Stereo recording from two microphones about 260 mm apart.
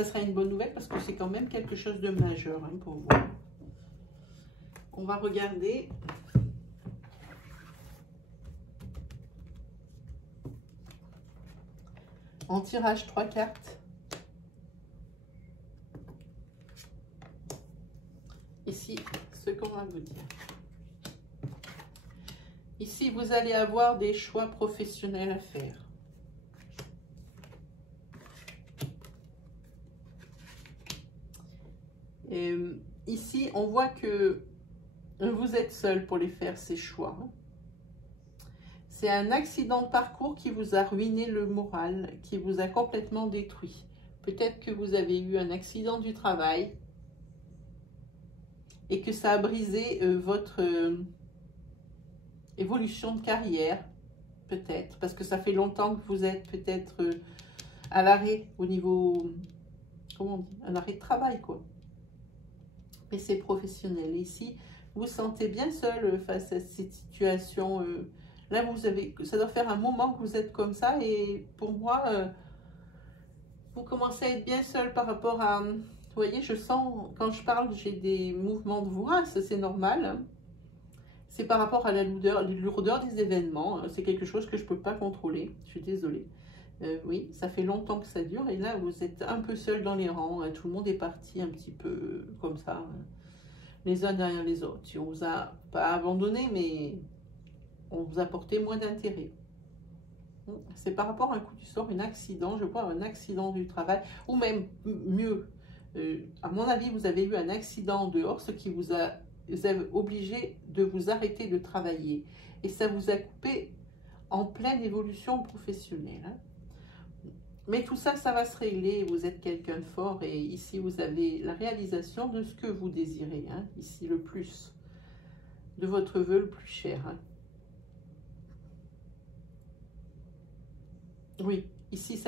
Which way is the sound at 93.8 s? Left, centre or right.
Centre.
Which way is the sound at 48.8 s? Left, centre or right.
Centre.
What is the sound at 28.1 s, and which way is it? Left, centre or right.
Typewriter, centre.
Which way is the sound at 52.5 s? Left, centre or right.
Centre.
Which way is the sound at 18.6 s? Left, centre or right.
Centre.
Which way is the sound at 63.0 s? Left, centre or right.
Centre.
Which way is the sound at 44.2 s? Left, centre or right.
Centre.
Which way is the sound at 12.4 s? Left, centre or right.
Centre.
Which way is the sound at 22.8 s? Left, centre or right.
Centre.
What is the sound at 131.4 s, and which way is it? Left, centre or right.
A woman's voice, centre.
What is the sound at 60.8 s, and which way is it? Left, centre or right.
Speech, centre.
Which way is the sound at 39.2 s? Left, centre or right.
Centre.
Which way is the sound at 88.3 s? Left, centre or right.
Centre.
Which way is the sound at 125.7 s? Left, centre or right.
Centre.